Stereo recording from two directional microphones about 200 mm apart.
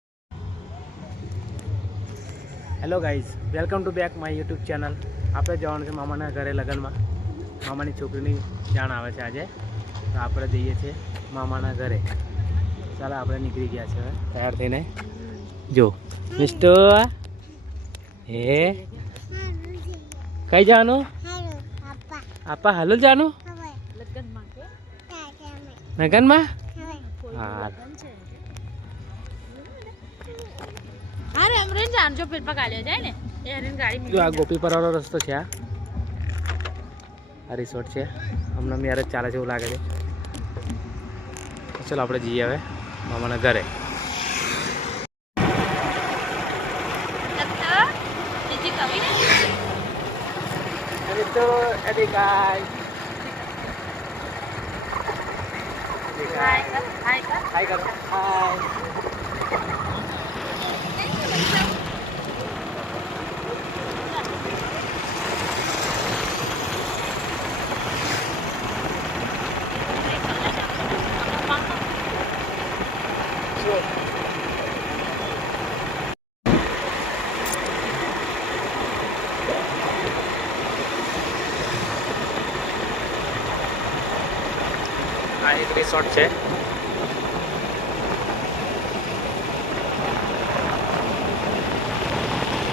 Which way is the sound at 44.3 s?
60° left (ahead or behind).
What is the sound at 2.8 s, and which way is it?
Speech, 10° left (ahead or behind).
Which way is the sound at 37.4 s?
10° right (ahead or behind).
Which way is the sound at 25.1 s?
5° right (ahead or behind).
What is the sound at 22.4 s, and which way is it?
Speech, 20° right (ahead or behind).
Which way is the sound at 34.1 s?
30° right (ahead or behind).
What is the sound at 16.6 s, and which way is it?
Speech, 20° right (ahead or behind).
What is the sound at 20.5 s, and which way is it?
Speech, 25° right (ahead or behind).